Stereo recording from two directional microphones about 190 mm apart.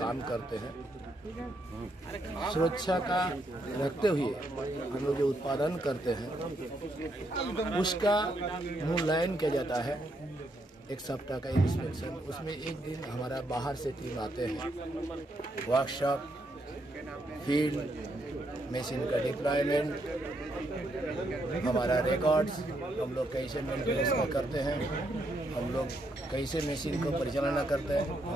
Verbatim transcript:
काम करते हैं। सुरक्षा का रखते हुए हम लोग जो उत्पादन करते हैं उसका मूल्यांकन किया जाता है। एक सप्ताह का इंस्पेक्शन, उसमें एक दिन हमारा बाहर से टीम आते हैं, वर्कशॉप, फील्ड, मशीन का डिप्लॉयमेंट, हमारा रिकॉर्ड्स, हम लोग कैसे मेंटेनेंस करते हैं, हम लोग कैसे मशीन को परिचालना करते हैं।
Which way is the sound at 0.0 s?
20° left (ahead or behind).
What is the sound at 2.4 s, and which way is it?
A man's voice, 25° left (ahead or behind).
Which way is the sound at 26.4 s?
25° left (ahead or behind).